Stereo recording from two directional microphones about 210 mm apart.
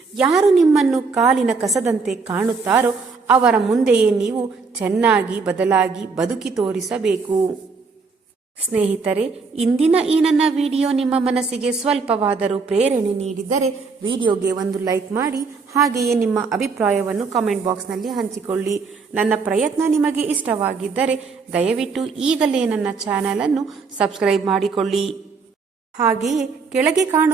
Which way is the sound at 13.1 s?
30° right (ahead or behind).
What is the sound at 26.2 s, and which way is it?
A woman's voice, centre (ahead or behind).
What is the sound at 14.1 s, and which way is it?
A woman's voice, 25° right (ahead or behind).